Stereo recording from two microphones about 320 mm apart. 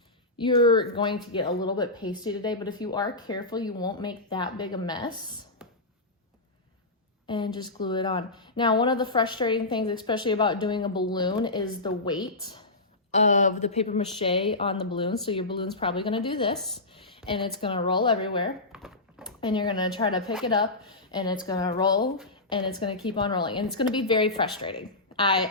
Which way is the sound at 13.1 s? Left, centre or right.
Left.